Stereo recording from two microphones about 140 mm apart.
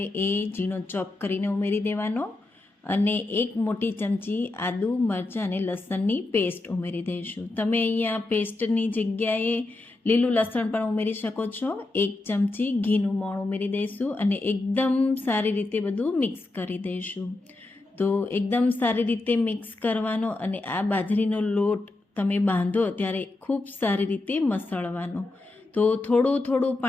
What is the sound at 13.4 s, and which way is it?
A woman's voice, 15° left (ahead or behind).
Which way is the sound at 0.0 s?
15° left (ahead or behind).